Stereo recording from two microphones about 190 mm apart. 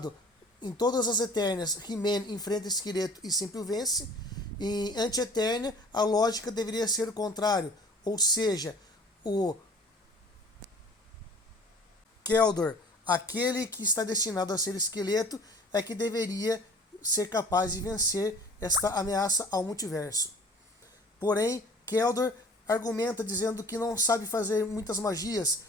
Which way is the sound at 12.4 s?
20° left (ahead or behind).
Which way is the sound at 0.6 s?
20° left (ahead or behind).